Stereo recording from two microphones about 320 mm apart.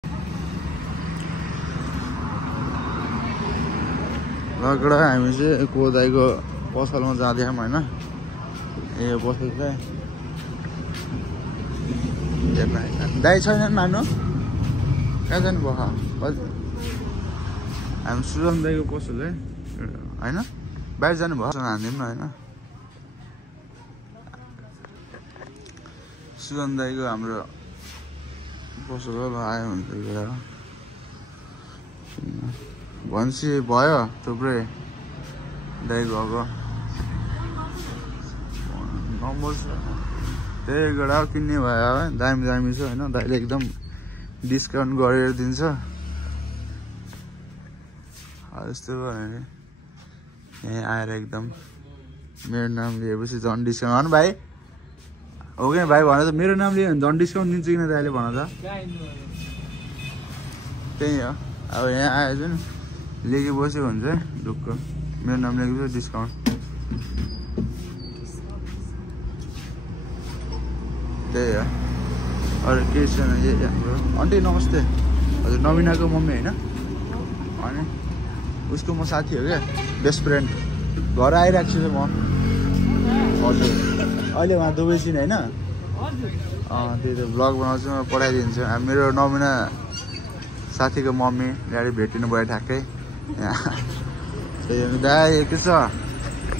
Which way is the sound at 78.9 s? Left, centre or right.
Centre.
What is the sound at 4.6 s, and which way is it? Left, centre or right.
Speech, centre.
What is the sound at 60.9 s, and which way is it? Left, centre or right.
Speech, centre.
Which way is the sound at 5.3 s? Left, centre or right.
Left.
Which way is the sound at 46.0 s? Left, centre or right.
Left.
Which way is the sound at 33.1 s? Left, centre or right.
Centre.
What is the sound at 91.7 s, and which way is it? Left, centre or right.
Speech, centre.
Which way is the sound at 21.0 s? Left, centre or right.
Centre.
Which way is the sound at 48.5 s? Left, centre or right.
Centre.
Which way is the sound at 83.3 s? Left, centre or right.
Left.